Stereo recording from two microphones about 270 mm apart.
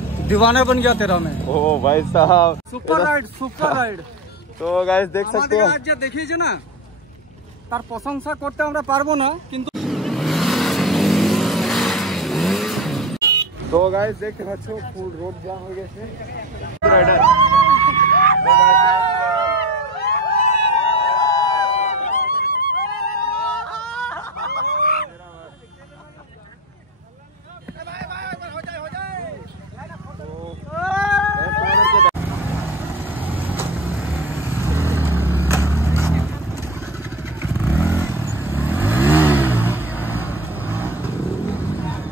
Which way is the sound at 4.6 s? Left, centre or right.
Centre.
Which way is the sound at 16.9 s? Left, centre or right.
Left.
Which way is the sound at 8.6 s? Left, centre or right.
Centre.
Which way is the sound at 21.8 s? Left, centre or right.
Left.